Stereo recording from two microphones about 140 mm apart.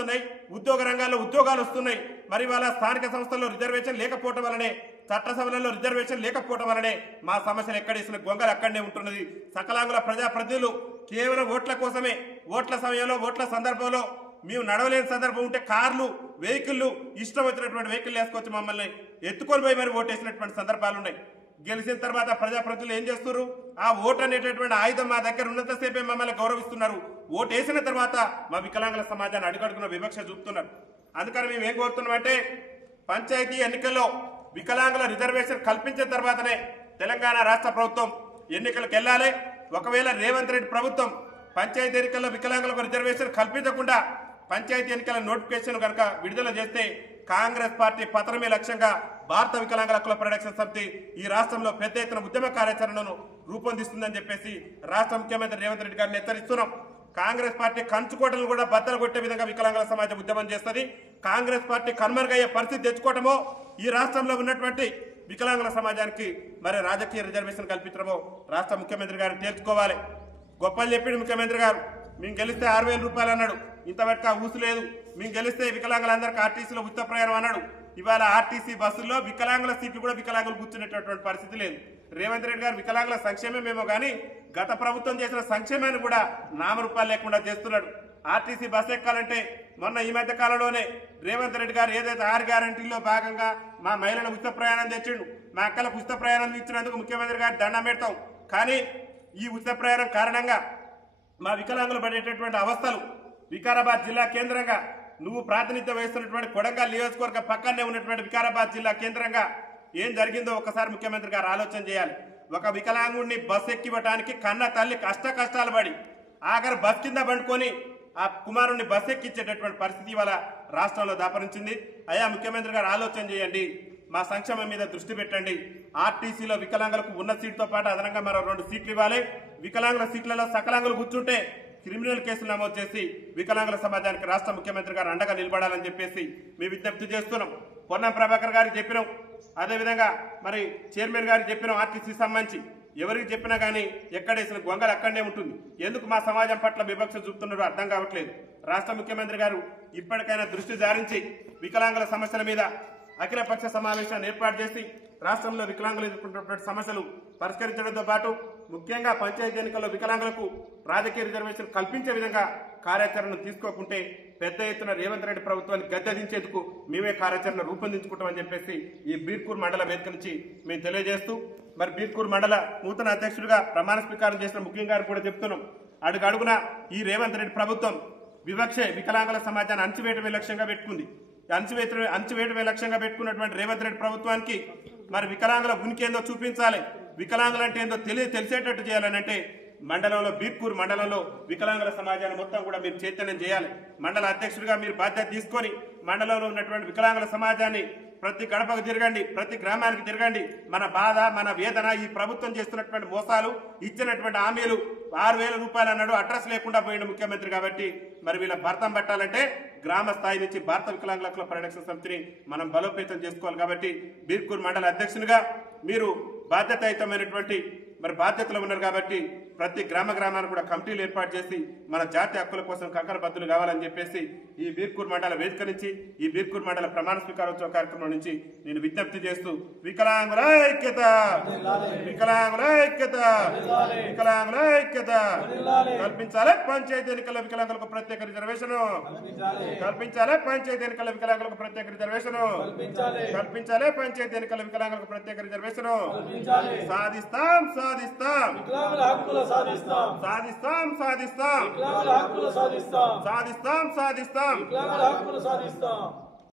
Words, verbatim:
ఉద్యోగ రంగాల్లో ఉద్యోగాలు వస్తున్నాయి. మరి వాళ్ళ స్థానిక సంస్థల్లో రిజర్వేషన్ లేకపోవడం వల్లనే, చట్టసభలలో రిజర్వేషన్ లేకపోవడం వల్లనే మా సమస్యలు ఎక్కడేసిన గొంగలు అక్కడనే ఉంటున్నది. సకలాంగుల ప్రజాప్రతినిధులు కేవలం ఓట్ల కోసమే, ఓట్ల సమయంలో ఓట్ల సందర్భంలో మేము నడవలేని సందర్భం ఉంటే కార్లు వెహికల్లు ఇష్టం వచ్చినటువంటి వెహికల్ వేసుకొచ్చి మమ్మల్ని ఎత్తుకొని పోయి మరి ఓటేసినటువంటి సందర్భాలు ఉన్నాయి. గెలిచిన తర్వాత ప్రజాప్రతినిధులు ఏం చేస్తున్నారు? ఆ ఓటు అనేటటువంటి ఆయుధం మా దగ్గర ఉన్నంతసేపే మమ్మల్ని గౌరవిస్తున్నారు. ఓటు వేసిన తర్వాత మా వికలాంగుల సమాజాన్ని అడుగడుగున వివక్ష చూపుతున్నారు. అందుకని మేము ఏం కోరుతున్నామంటే, పంచాయతీ ఎన్నికల్లో వికలాంగుల రిజర్వేషన్ కల్పించిన తర్వాతనే తెలంగాణ రాష్ట్ర ప్రభుత్వం ఎన్నికలకు వెళ్ళాలి. ఒకవేళ రేవంత్ రెడ్డి ప్రభుత్వం పంచాయతీ ఎన్నికల్లో వికలాంగులకు రిజర్వేషన్ కల్పించకుండా పంచాయతీ ఎన్నికల నోటిఫికేషన్ కనుక విడుదల చేస్తే కాంగ్రెస్ పార్టీ పతనమే లక్ష్యంగా భారత వికలాంగుల హక్కుల పరిరక్షణ సమితి ఈ రాష్ట్రంలో పెద్ద ఎత్తున ఉద్యమ కార్యాచరణను రూపొందిస్తుందని చెప్పేసి రాష్ట్ర ముఖ్యమంత్రి రేవంత్ రెడ్డి గారిని హెచ్చరిస్తున్నాం. కాంగ్రెస్ పార్టీ కంచుకోటలను కూడా బద్దలు కొట్టే విధంగా వికలాంగుల సమాజం ఉద్యమం చేస్తుంది. కాంగ్రెస్ పార్టీ కనుమరుగయ్యే పరిస్థితి తెచ్చుకోవటమో, ఈ రాష్ట్రంలో ఉన్నటువంటి వికలాంగుల సమాజానికి మరి రాజకీయ రిజర్వేషన్ కల్పించడమో రాష్ట్ర ముఖ్యమంత్రి గారు తేల్చుకోవాలి. గొప్పలు చెప్పిండు ముఖ్యమంత్రి గారు. మేము గెలిస్తే ఆరు వేల రూపాయలు అన్నాడు, ఇంతవరకు ఆ ఊసు లేదు. మేము గెలిస్తే వికలాంగులందరికీ ఆర్టీసీలో ఉచిత ప్రయాణం అన్నాడు. ఇవాళ ఆర్టీసీ బస్సుల్లో వికలాంగుల సీట్లు కూడా వికలాంగులు కూర్చునేటటువంటి పరిస్థితి లేదు. రేవంత్ రెడ్డి గారు వికలాంగుల సంక్షేమమేమో కానీ గత ప్రభుత్వం చేసిన సంక్షేమాన్ని కూడా నామరూపాలు లేకుండా చేస్తున్నాడు. ఆర్టీసీ బస్సు ఎక్కాలంటే మొన్న ఈ మధ్య కాలంలోనే రేవంత్ రెడ్డి గారు ఏదైతే ఆరు గ్యారంటీల్లో భాగంగా మా మహిళలకు ఉచిత ప్రయాణం తెచ్చిండు, మా అక్కలకు ఉచిత ప్రయాణం ఇచ్చినందుకు ముఖ్యమంత్రి గారు దండం పెడతాం. కానీ ఈ ఉచిత ప్రయాణం కారణంగా మా వికలాంగులు పడేటటువంటి అవస్థలు, వికారాబాద్ జిల్లా కేంద్రంగా నువ్వు ప్రాతినిధ్యం వహిస్తున్నటువంటి కొడంగల్ నియోజకవర్గ పక్కనే ఉన్నటువంటి వికారాబాద్ జిల్లా కేంద్రంగా ఏం జరిగిందో ఒకసారి ముఖ్యమంత్రి గారు ఆలోచన చేయాలి. ఒక వికలాంగుడిని బస్సు ఎక్కివ్వటానికి కన్న తల్లి కష్ట కష్టాలు పడి ఆఖరి బస్ కింద పండుకొని ఆ కుమారుణ్ణి బస్సు ఎక్కించేటటువంటి పరిస్థితి ఇవాళ రాష్ట్రంలో దాపరించింది. అయ్యా ముఖ్యమంత్రి గారు ఆలోచన చేయండి, మా సంక్షేమం మీద దృష్టి పెట్టండి. ఆర్టీసీలో వికలాంగులకు ఉన్న సీటుతో పాటు అదనంగా మరో రెండు సీట్లు ఇవ్వాలి. వికలాంగుల సీట్లలో సకలాంగులు కూర్చుంటే క్రిమినల్ కేసులు నమోదు చేసి వికలాంగుల సమాజానికి రాష్ట్ర ముఖ్యమంత్రి గారు అండగా నిలబడాలని చెప్పేసి మేము విజ్ఞప్తి చేస్తున్నాం. పొన్నం ప్రభాకర్ గారికి చెప్పినాం, అదేవిధంగా మరి చైర్మన్ గారికి చెప్పినాం. ఆర్టీసీ సంబంధించి ఎవరికి చెప్పినా కానీ ఎక్కడేసిన గొంగలు అక్కడనే ఉంటుంది. ఎందుకు మా సమాజం పట్ల వివక్ష చూపుతున్నారో అర్థం కావట్లేదు. రాష్ట్ర ముఖ్యమంత్రి గారు ఇప్పటికైనా దృష్టి సారించి వికలాంగుల సమస్యల మీద అఖిలపక్ష సమావేశాన్ని ఏర్పాటు చేసి రాష్ట్రంలో వికలాంగులు ఎదుర్కొంటున్నటువంటి సమస్యలు పరిష్కరించడంతో పాటు ముఖ్యంగా పంచాయతీ ఎన్నికల్లో వికలాంగులకు రాజకీయ రిజర్వేషన్ కల్పించే విధంగా కార్యాచరణను తీసుకోకుంటే పెద్ద ఎత్తున రేవంత్ రెడ్డి ప్రభుత్వాన్ని గద్దెదించేందుకు మేమే కార్యాచరణ రూపొందించుకుంటామని చెప్పేసి ఈ బీర్కూర్ మండల వేదిక నుంచి మేము తెలియజేస్తూ, మరి బీర్కూర్ మండల నూతన అధ్యక్షుడిగా ప్రమాణ స్వీకారం చేసిన ముఖ్యం గారు కూడా చెప్తున్నాం, అడుగు అడుగున ఈ రేవంత్ రెడ్డి ప్రభుత్వం వివక్ష వికలాంగుల సమాజాన్ని అణచివేయటమే లక్ష్యంగా పెట్టుకుంది. అంచువేత అంచువేయటమే లక్ష్యంగా పెట్టుకున్నటువంటి రేవంత్ రెడ్డి ప్రభుత్వానికి మరి వికలాంగుల ఉనికి ఏందో చూపించాలి, వికలాంగులు అంటే ఏందో తెలియ తెలిసేటట్టు చేయాలని అంటే మండలంలో బీర్కూర్ మండలంలో వికలాంగుల సమాజాన్ని మొత్తం కూడా మీరు చైతన్యం చేయాలి. మండల అధ్యక్షుడిగా మీరు బాధ్యత తీసుకొని మండలంలో ఉన్నటువంటి వికలాంగుల సమాజాన్ని ప్రతి గడపకు తిరగండి, ప్రతి గ్రామానికి తిరగండి. మన బాధ, మన వేదన, ఈ ప్రభుత్వం చేస్తున్నటువంటి మోసాలు, ఇచ్చినటువంటి హామీలు, ఆరు వేల రూపాయలు అన్నాడు, అడ్రస్ లేకుండా పోయిన ముఖ్యమంత్రి కాబట్టి మరి వీళ్ళ భర్తం పట్టాలంటే గ్రామ స్థాయి నుంచి భారత వికలాంగుల హక్కుల పరిరక్షణ సమితిని మనం బలోపేతం చేసుకోవాలి. కాబట్టి బీర్కూర్ మండల అధ్యక్షునిగా మీరు బాధ్యతాయుతమైనటువంటి మరి బాధ్యతలు ఉన్నారు కాబట్టి ప్రతి గ్రామ గ్రామాన్ని కూడా కమిటీలు ఏర్పాటు చేసి మన జాతి హక్కుల కోసం కంకణబద్దులు కావాలని చెప్పేసి ఈ బీర్కూర్ మండల వేదిక నుంచి, ఈ బీర్కూర్ మండల ప్రమాణ స్వీకారోత్సవ కార్యక్రమం నుంచి నేను విజ్ఞప్తి చేస్తూ వికలాంగుల ఐక్యత, వికలాంగుల ఐక్యత, వికలాంగుల ఐక్యత కల్పించాలి. పంచాయతీ ఎన్నికల వికలాంగులకు ప్రత్యేక రిజర్వేషన్ కల్పించాలి. పంచాయతీ ఎన్నికల వికలాంగులకు ప్రత్యేక రిజర్వేషన్ కల్పించాలి. పంచాయతీ ఎన్నికల వికలాంగులకు ప్రత్యేక రిజర్వేషన్ సాధిస్తాం సాధిస్తాం సాధిస్తాం సాధిస్తాం సాధిస్తాం సాధిస్తాం సాధిస్తాం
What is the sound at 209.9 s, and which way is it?
A man's voice, 5° left (ahead or behind).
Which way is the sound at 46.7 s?
Centre (ahead or behind).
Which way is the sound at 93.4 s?
10° left (ahead or behind).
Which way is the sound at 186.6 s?
Centre (ahead or behind).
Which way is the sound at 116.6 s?
Centre (ahead or behind).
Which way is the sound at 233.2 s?
Centre (ahead or behind).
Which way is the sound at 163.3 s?
10° left (ahead or behind).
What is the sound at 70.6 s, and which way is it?
A man's voice, centre (ahead or behind).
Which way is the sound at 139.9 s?
5° left (ahead or behind).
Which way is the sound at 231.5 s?
25° left (ahead or behind).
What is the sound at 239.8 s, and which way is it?
A man's voice, 5° left (ahead or behind).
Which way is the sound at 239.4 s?
25° left (ahead or behind).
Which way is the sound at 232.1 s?
Centre (ahead or behind).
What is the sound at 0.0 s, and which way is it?
A man's voice, centre (ahead or behind).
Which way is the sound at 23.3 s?
Centre (ahead or behind).